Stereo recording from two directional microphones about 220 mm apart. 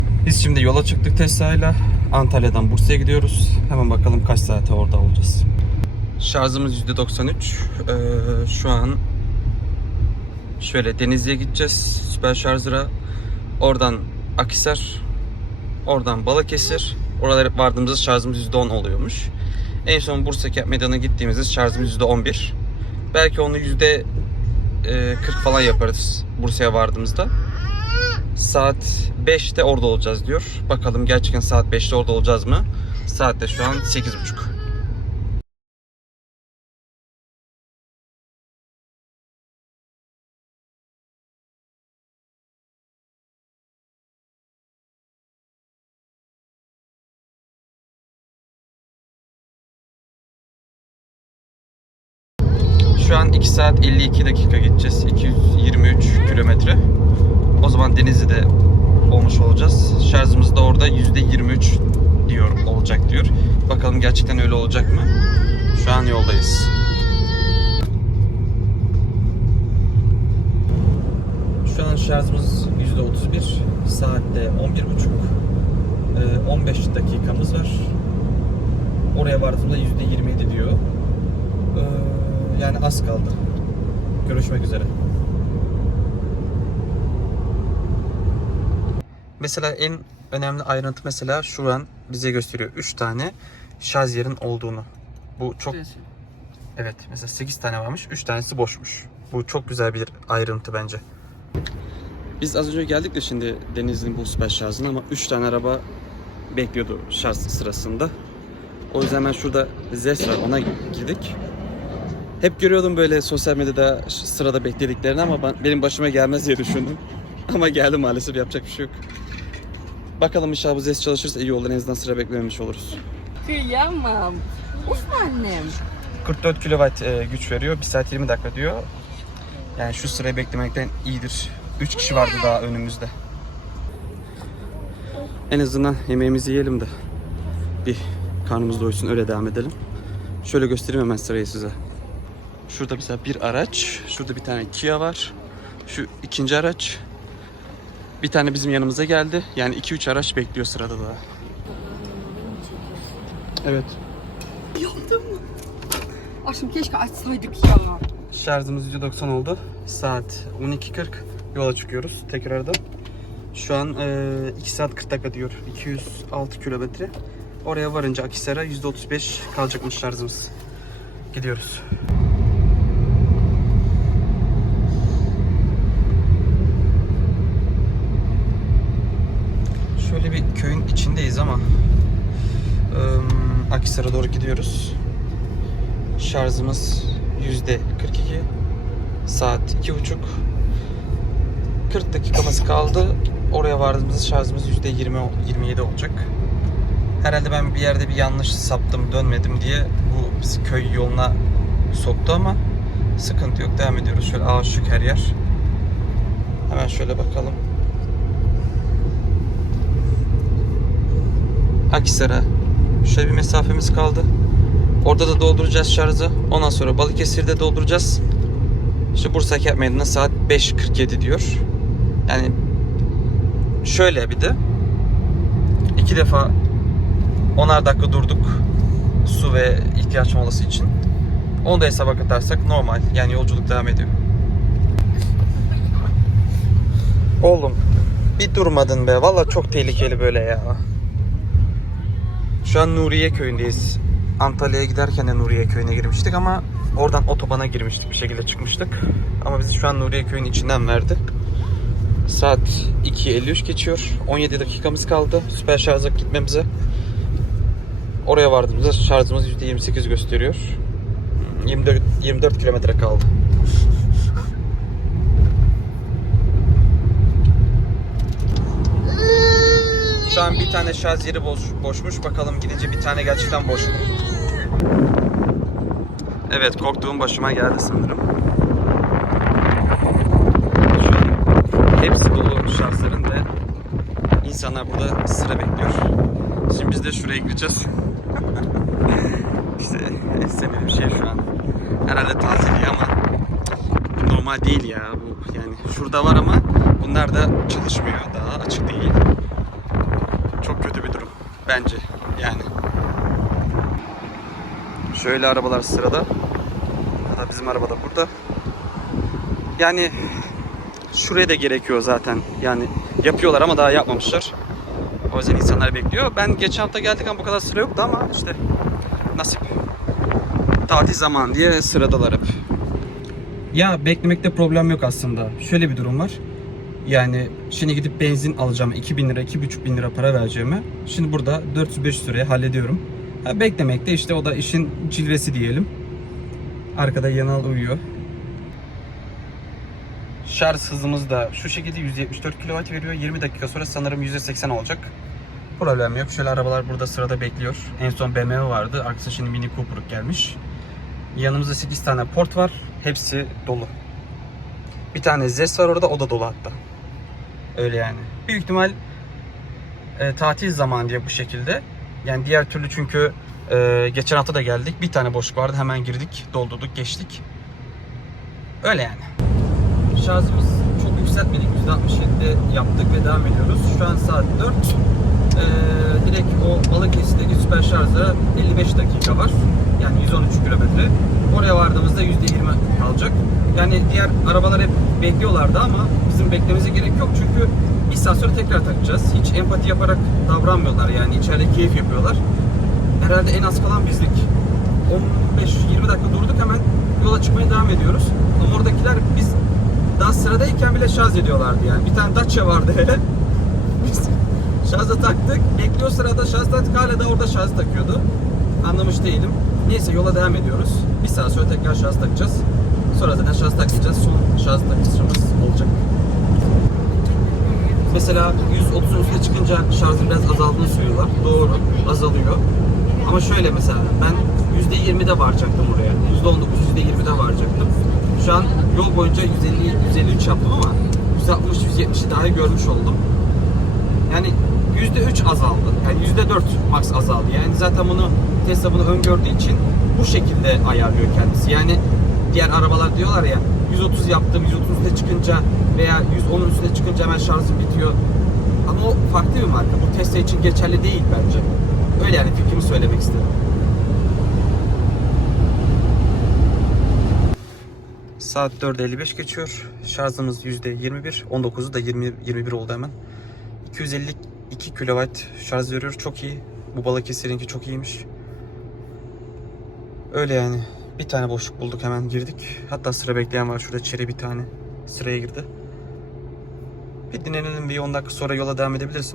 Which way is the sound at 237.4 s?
10° left (ahead or behind).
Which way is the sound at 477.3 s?
10° left (ahead or behind).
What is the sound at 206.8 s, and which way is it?
Speech, 5° right (ahead or behind).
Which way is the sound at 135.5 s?
5° left (ahead or behind).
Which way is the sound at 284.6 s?
Centre (ahead or behind).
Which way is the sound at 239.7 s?
5° left (ahead or behind).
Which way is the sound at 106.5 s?
5° right (ahead or behind).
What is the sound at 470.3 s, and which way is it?
A man's voice, 15° left (ahead or behind).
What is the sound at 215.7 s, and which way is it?
Speech, centre (ahead or behind).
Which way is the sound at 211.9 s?
Centre (ahead or behind).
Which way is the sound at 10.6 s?
5° right (ahead or behind).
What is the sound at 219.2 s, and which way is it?
Speech, centre (ahead or behind).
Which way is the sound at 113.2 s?
5° right (ahead or behind).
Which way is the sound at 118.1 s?
5° right (ahead or behind).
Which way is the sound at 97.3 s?
10° left (ahead or behind).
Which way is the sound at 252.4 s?
5° right (ahead or behind).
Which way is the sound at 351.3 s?
5° left (ahead or behind).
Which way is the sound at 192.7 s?
Centre (ahead or behind).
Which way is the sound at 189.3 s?
Centre (ahead or behind).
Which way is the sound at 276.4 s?
5° left (ahead or behind).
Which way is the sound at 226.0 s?
5° left (ahead or behind).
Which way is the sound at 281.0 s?
10° left (ahead or behind).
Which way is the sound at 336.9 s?
10° left (ahead or behind).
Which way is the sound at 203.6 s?
Centre (ahead or behind).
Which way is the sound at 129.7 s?
Centre (ahead or behind).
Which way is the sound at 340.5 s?
10° left (ahead or behind).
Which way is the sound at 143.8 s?
Centre (ahead or behind).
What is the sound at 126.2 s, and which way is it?
Speech, 5° left (ahead or behind).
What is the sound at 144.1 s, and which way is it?
Speech, 10° right (ahead or behind).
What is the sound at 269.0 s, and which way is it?
Baby cry, 15° right (ahead or behind).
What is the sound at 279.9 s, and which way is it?
Wind noise, 45° left (ahead or behind).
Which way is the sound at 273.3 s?
15° right (ahead or behind).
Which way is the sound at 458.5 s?
5° left (ahead or behind).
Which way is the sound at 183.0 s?
Centre (ahead or behind).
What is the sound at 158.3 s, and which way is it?
A man's voice, 10° left (ahead or behind).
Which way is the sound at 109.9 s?
5° right (ahead or behind).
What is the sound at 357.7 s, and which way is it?
Speech, 5° left (ahead or behind).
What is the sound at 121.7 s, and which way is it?
Speech, 5° right (ahead or behind).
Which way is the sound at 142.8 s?
5° right (ahead or behind).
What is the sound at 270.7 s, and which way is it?
Speech, centre (ahead or behind).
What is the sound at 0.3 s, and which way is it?
Speech, 5° left (ahead or behind).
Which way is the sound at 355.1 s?
10° left (ahead or behind).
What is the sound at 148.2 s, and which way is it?
Speech, 5° right (ahead or behind).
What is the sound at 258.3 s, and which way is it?
Speech, 5° right (ahead or behind).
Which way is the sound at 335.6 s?
5° left (ahead or behind).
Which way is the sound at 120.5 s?
5° right (ahead or behind).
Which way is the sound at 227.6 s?
Centre (ahead or behind).